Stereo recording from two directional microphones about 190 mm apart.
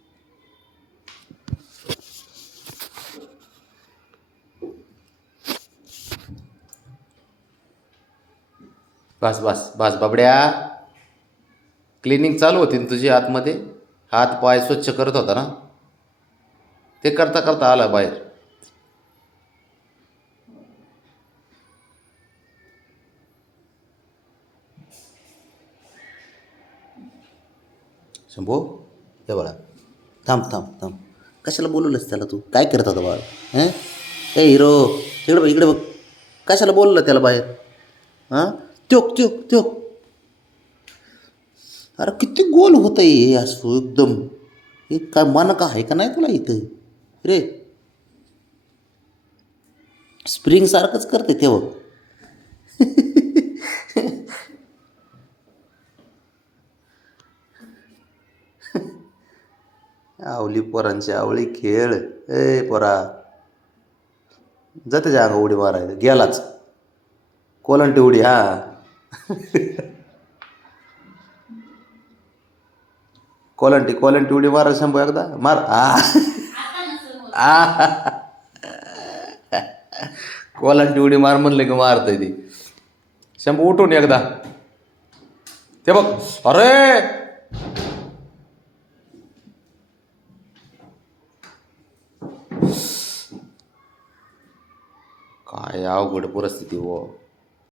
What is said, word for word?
बस बस बस बाबड्या, cleaning चालू होती ना तुझी आतमध्ये, हात पाय स्वच्छ करत होता ना, ते करता करता आला बाहेर. शंभू हे बाळा, थांब थांब थांब, कशाला बोलवलंस त्याला तू? काय करत होता बाळ? हां ए हिरो, इकडे बघ इकडे बघ, कशाला बोललं त्याला बाहेर? हां त्योक त्योक त्योक, अरे किती गोल होतं हे असं एकदम. हे काय मन का आहे का नाही तुला इथं रे? स्प्रिंग सारखंच करते ते बघ. आवली पोरांची आवळी खेळ. ए पोरा, जाते जा अंग उडी मारायला, गेलाच कोलंटी उडी. हा कोलंटी कोलंटी उडी मारा शंभू, एकदा मार. आ कोलंटी उडी मार म्हणले की मारतय ती. शंभू उठून एकदा ते बघ. अरे काय अवघड परिस्थिती हो.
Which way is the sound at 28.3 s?
10° left (ahead or behind).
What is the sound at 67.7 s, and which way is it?
Speech, 20° left (ahead or behind).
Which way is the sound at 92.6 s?
30° left (ahead or behind).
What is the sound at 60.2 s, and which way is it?
Speech, 15° left (ahead or behind).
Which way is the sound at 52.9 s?
25° left (ahead or behind).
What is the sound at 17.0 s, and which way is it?
Speech, 5° left (ahead or behind).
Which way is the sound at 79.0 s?
5° left (ahead or behind).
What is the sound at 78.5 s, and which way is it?
Burping, 10° left (ahead or behind).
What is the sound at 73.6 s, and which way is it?
Speech, 15° left (ahead or behind).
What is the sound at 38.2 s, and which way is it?
Speech, 5° left (ahead or behind).